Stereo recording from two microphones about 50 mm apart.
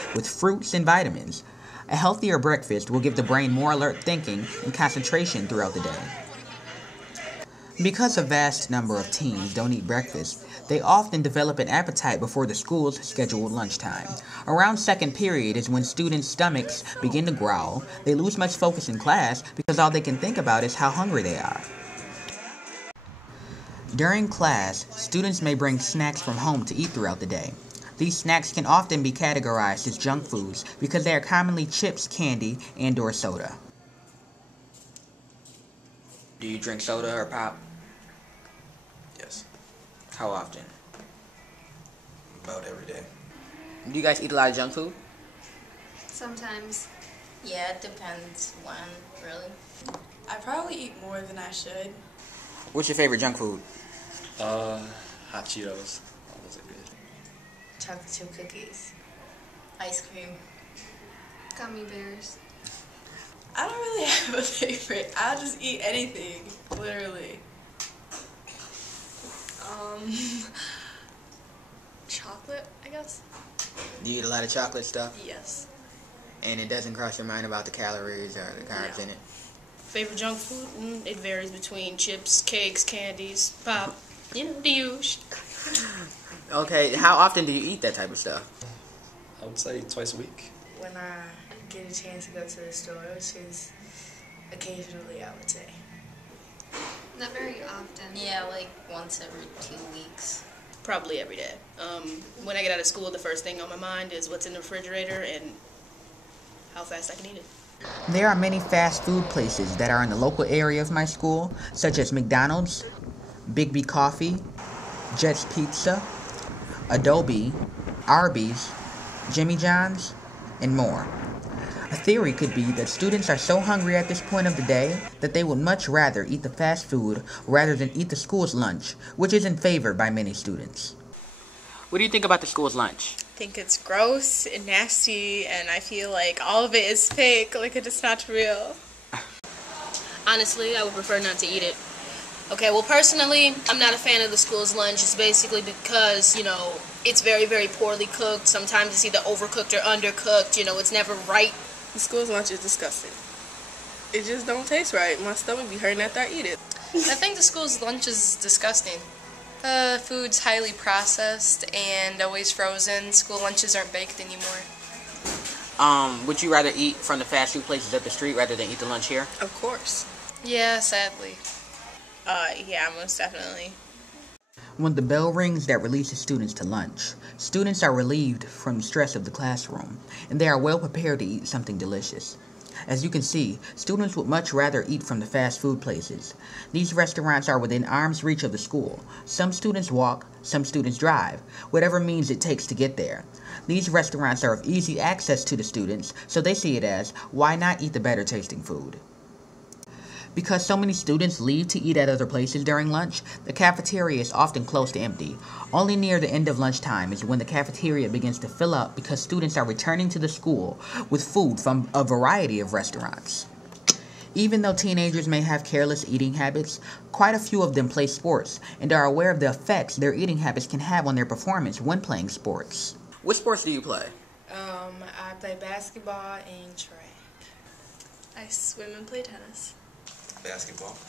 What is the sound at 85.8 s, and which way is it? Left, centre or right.
A man's voice, right.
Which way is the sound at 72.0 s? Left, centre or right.
Centre.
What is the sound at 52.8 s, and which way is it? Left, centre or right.
Speech, right.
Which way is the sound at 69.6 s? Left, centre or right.
Centre.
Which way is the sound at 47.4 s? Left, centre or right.
Centre.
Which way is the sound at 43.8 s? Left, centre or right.
Right.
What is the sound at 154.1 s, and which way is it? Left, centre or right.
A woman's voice, centre.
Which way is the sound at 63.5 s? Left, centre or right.
Centre.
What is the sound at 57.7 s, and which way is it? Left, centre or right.
A woman's voice, centre.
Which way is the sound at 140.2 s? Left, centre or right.
Centre.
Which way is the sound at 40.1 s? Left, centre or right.
Centre.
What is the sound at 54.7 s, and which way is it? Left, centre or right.
Speech, centre.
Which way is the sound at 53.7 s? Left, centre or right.
Right.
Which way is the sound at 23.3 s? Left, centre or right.
Centre.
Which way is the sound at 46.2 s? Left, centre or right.
Centre.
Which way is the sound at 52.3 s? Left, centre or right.
Right.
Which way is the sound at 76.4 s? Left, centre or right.
Right.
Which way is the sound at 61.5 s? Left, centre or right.
Centre.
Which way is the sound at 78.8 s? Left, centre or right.
Right.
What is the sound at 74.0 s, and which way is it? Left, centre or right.
Speech, right.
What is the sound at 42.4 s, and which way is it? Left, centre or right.
Speech, centre.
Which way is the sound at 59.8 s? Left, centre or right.
Centre.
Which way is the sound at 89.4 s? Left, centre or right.
Centre.